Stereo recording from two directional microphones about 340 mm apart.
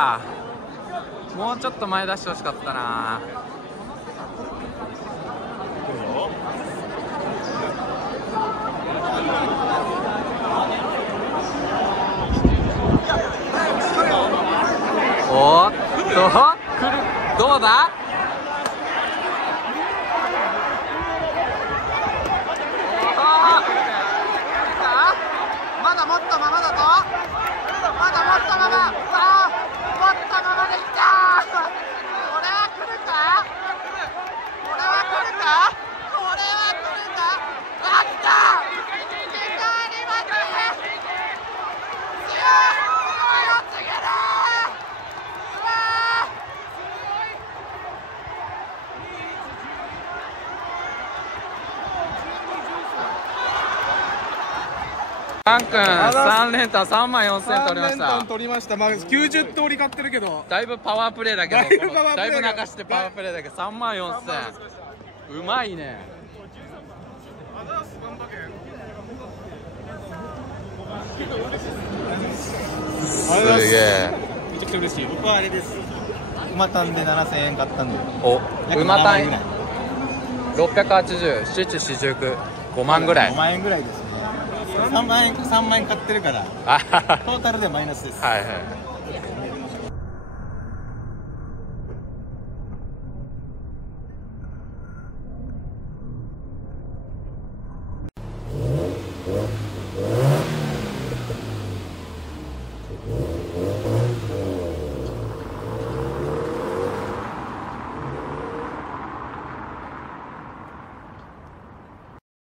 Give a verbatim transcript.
もうちょっと前出してほしかったな。おっと来る、どうだ。まだ持ったままだと、まだ持ったまま、ああ持ったままでいった。これは来るか、これは来るか、これは来るか。あ来た、時間ありません。強い、強すぎる。うわカン君さん連単さんまんよんせん取りました。さん連単取りました。まあきゅうじゅう通り買ってるけど、だいぶパワープレイだけど、だいぶ泣かしてパワープレイだけどさんまんよんせん、うまいね。すげえ、めちゃくちゃ嬉しい。僕はあれです、馬単でななせんえん買ったんで、お馬単ろっぴゃくはちじゅう、七七四十九、ごまんぐらい、ごまんえんぐらいですね。さんまんえん、さんまんえん買ってるからトータルでマイナスです。はいはい。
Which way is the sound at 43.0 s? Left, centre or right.
Centre.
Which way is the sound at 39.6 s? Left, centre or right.
Centre.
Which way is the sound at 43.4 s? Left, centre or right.
Centre.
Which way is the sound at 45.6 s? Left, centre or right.
Centre.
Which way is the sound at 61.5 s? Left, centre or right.
Left.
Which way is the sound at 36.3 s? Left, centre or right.
Centre.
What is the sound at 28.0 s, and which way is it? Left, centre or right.
Chatter, centre.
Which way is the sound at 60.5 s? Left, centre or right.
Centre.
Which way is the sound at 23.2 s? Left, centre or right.
Centre.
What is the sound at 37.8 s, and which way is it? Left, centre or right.
Crowd, centre.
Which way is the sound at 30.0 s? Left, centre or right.
Centre.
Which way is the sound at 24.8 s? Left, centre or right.
Centre.